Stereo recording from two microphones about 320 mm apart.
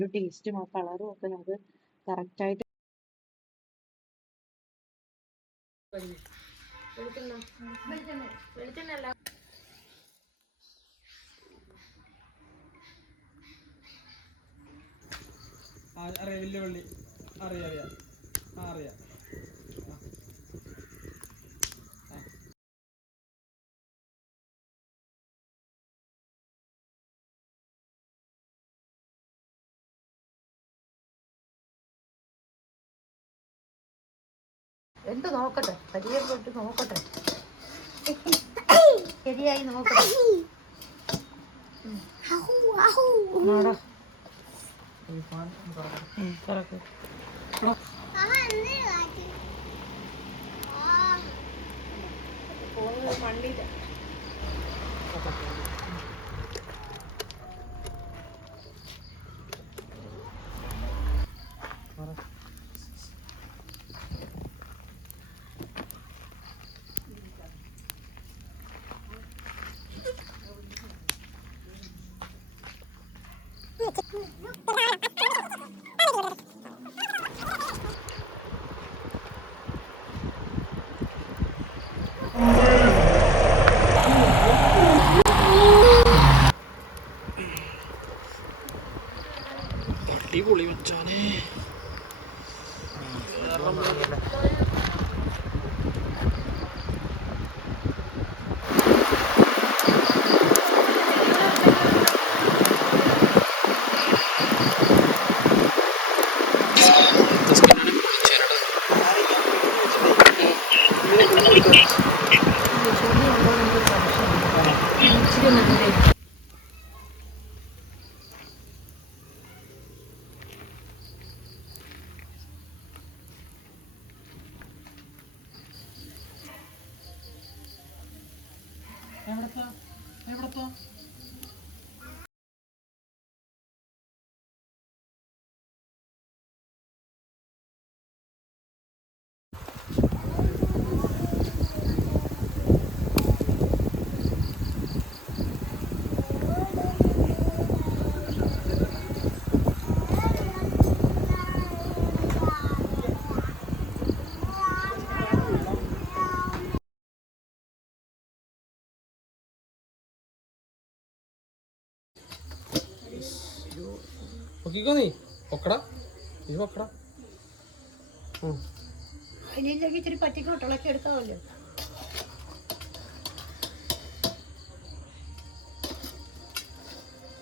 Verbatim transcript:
ഒരു ടേസ്റ്റും ആ കളറും ഒക്കെ നമുക്ക് കറക്റ്റായിട്ട് അറിയാം വലിയ വള്ളി അറിയാം അറിയാം ആ അറിയാം എന്ത് നോക്കട്ടെ പരിചയപ്പെട്ട് നോക്കട്ടെ ശരിയായി നോക്കട്ടെ മണ്ണില്ല അടിപൊളി മച്ചാനെ എവിടത്താ എവിടത്താ പൊക്കിക്കോ നീ പൊക്കടാ ഇത് പൊക്കടാ അതിലേക്ക് ഇച്ചിരി പറ്റിക്കോട്ടിളക്കി എടുക്കാമല്ലോ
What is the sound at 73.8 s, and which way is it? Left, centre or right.
Insect, centre.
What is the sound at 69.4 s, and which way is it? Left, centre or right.
Dog, left.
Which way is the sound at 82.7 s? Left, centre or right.
Centre.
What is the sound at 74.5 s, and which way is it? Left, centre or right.
Dog, centre.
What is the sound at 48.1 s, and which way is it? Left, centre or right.
A child's voice, left.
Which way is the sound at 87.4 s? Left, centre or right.
Right.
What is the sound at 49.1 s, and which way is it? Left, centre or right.
Cat, centre.